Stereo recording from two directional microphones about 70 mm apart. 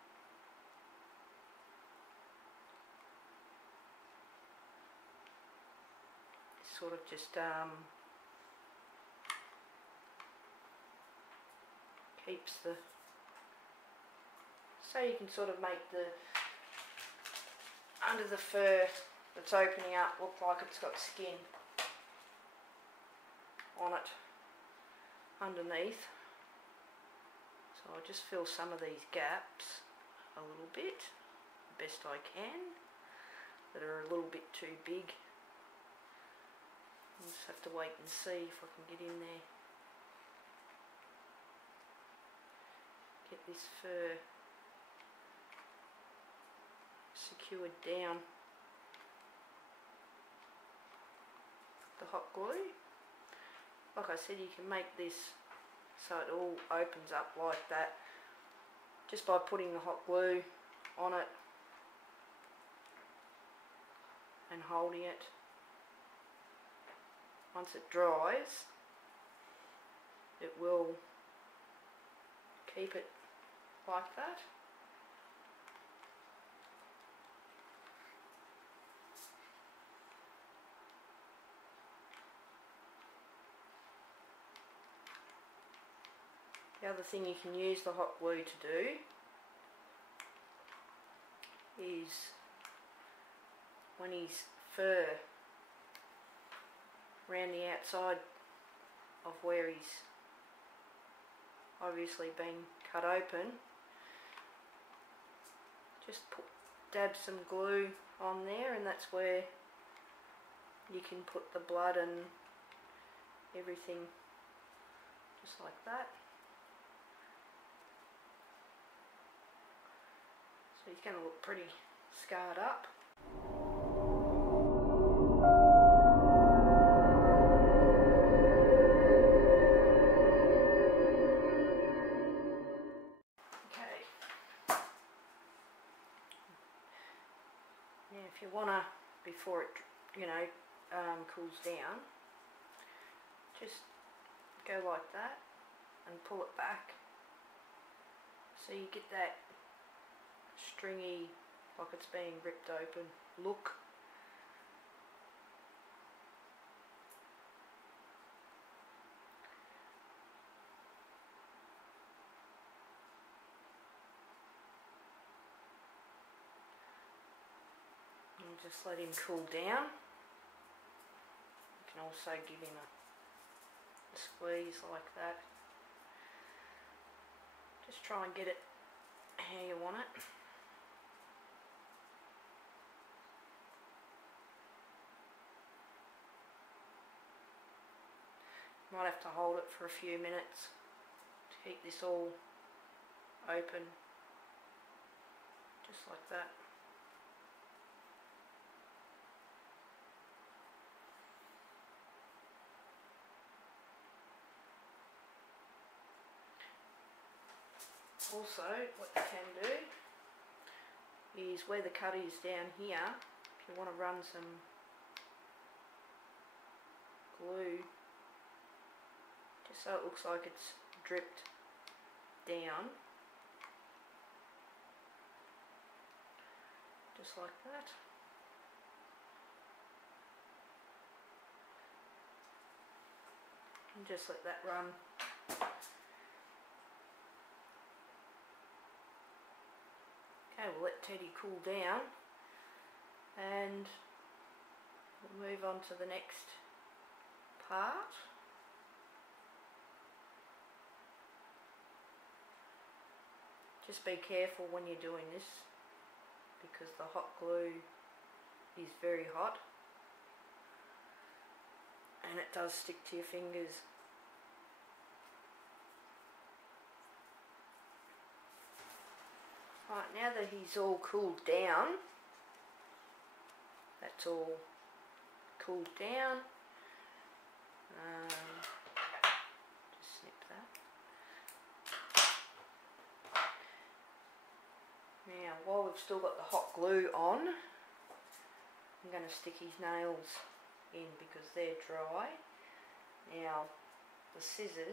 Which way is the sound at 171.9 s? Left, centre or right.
Centre.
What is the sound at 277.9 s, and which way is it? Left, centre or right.
Speech, right.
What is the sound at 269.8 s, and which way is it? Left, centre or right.
Speech, centre.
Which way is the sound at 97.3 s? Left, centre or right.
Right.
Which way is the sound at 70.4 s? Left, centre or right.
Centre.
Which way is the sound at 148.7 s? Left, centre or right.
Right.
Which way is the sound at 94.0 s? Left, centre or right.
Right.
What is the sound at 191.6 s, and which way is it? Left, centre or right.
Speech, centre.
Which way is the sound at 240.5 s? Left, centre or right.
Right.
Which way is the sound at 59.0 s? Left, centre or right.
Centre.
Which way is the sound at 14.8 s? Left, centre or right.
Right.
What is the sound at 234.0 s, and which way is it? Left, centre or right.
Speech, right.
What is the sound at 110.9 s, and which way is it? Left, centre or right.
Speech, right.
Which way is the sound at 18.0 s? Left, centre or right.
Centre.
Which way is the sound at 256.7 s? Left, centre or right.
Right.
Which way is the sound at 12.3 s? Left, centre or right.
Right.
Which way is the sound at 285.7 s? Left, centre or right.
Centre.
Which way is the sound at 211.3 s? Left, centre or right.
Right.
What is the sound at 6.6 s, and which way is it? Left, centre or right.
Speech, centre.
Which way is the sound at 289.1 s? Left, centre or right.
Right.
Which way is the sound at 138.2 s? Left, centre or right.
Right.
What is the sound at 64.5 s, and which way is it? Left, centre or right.
Speech, centre.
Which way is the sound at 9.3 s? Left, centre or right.
Centre.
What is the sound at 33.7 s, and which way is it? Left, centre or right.
Speech, centre.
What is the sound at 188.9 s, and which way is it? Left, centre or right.
Speech, right.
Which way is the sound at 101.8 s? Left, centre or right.
Centre.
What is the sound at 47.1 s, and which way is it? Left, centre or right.
Speech, centre.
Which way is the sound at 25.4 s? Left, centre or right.
Centre.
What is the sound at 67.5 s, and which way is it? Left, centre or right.
Speech, centre.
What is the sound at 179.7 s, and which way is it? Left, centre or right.
Speech, centre.